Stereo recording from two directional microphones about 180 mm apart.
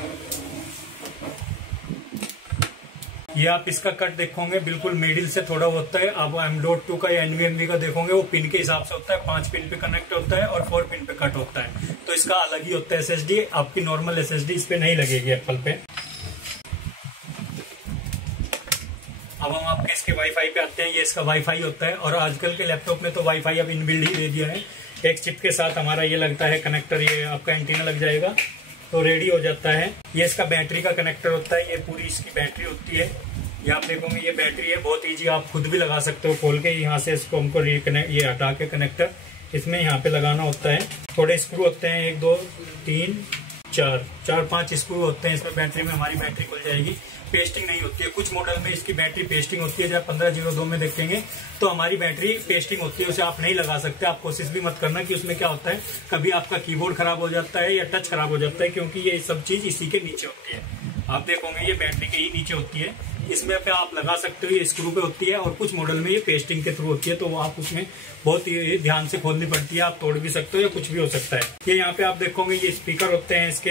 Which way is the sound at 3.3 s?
15° left (ahead or behind).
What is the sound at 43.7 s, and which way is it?
Speech, 15° left (ahead or behind).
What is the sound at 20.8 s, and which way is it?
Speech, 15° left (ahead or behind).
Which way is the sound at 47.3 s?
15° left (ahead or behind).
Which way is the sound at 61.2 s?
10° left (ahead or behind).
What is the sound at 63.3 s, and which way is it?
A man's voice, 15° left (ahead or behind).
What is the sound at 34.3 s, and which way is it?
Speech, 15° left (ahead or behind).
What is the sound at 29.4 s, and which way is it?
Speech, 10° left (ahead or behind).